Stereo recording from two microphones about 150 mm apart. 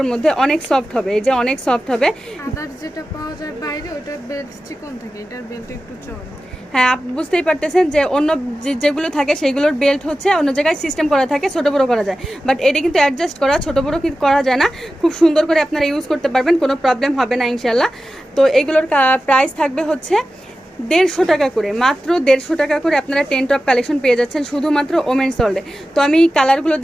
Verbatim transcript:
মধ্যে অনেক সফট হবে, এই যে অনেক সফট হবে। আদার যেটা পাওয়া যায় বাইরে ওটার বেল্ট চিকন থাকে, এটার বেল্ট একটু চওড়া। হ্যাঁ, আপনি বুঝতেই পারতেছেন যে অন্য যেগুলো থাকে সেগুলোর বেল্ট হচ্ছে অন্য জায়গায় সিস্টেম করা থাকে, ছোটো বড়ো করা যায়, বাট এটা কিন্তু অ্যাডজাস্ট করা, ছোটো বড়ো কিন্তু করা যায় না। খুব সুন্দর করে আপনারা ইউজ করতে পারবেন, কোনো প্রবলেম হবে না ইনশাল্লাহ। তো এগুলোর প্রাইস থাকবে হচ্ছে দেড়শো টাকা করে, মাত্র দেড়শো টাকা করে আপনারা টেন টপ কালেকশন পেয়ে যাচ্ছেন শুধুমাত্র ওমেন্স ওয়ার্ল্ডে। তো আমি কালারগুলো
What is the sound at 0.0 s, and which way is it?
A woman's voice, 5° left (ahead or behind).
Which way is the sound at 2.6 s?
25° left (ahead or behind).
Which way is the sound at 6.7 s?
5° left (ahead or behind).